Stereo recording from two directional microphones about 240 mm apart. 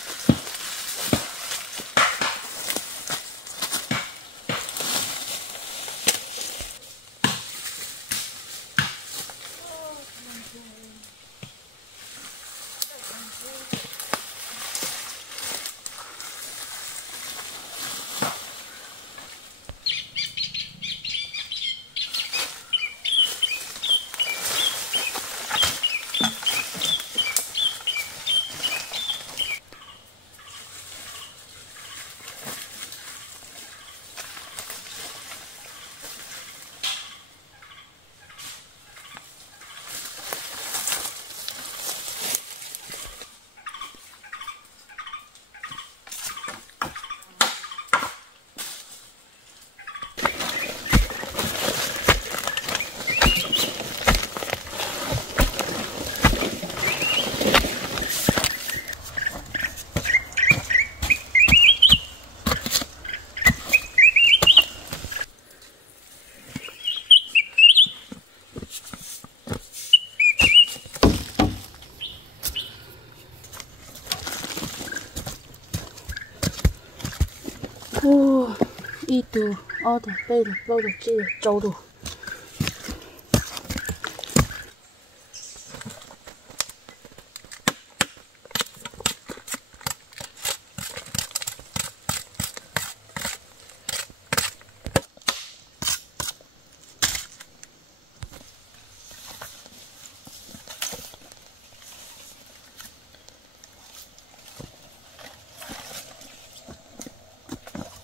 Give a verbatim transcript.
哇，一肚凹的、背的、包的、这个糟的。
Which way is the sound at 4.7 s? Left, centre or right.
Left.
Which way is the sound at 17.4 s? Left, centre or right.
Centre.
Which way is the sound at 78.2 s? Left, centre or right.
Centre.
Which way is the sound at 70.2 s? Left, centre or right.
Left.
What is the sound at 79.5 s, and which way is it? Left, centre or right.
Rodents, centre.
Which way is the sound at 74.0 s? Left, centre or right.
Centre.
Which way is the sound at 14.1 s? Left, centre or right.
Centre.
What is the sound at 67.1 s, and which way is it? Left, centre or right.
Chirp, left.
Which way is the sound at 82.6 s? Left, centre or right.
Centre.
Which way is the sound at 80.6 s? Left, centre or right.
Centre.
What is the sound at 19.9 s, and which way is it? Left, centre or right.
Bird, left.